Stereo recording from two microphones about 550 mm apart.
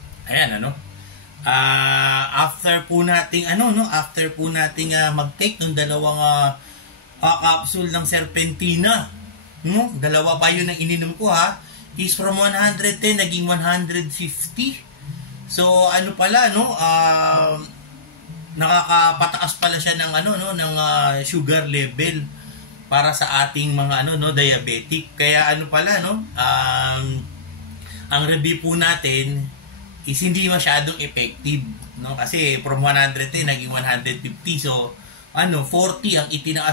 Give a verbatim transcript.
Ayan, ano? Uh, after po nating, ano, no? After po nating uh, mag-take ng dalawang uh, uh, capsule ng Serpentina, no? Dalawa pa yun ang ininom ko, ha? Is from one hundred ten, naging one hundred fifty. So, ano pala, no? Uh, nakakapataas pala siya ng, ano, no? Ng uh, sugar level para sa ating mga, ano, no? Diabetic. Kaya, ano pala, no? Um, ang review po natin is hindi masyadong effective, no? Kasi from one hundred ten naging one hundred fifty, so ano, forty ang itinaas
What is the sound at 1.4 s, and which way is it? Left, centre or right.
Speech, right.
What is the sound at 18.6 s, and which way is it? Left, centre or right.
A man's voice, right.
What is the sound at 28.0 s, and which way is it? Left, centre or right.
A man's voice, right.